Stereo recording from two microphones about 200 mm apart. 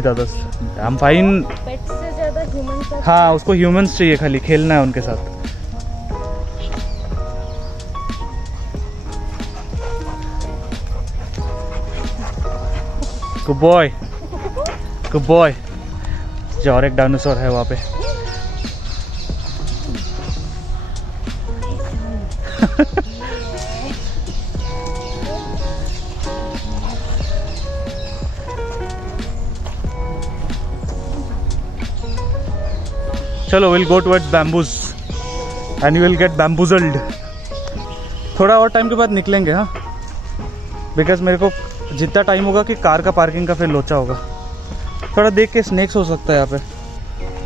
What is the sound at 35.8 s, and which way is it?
Speech, 15° right (ahead or behind).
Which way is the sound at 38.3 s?
15° right (ahead or behind).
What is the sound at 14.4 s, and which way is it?
Dog, 5° right (ahead or behind).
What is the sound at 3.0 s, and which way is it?
Speech, 15° right (ahead or behind).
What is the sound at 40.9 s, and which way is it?
Speech, 15° right (ahead or behind).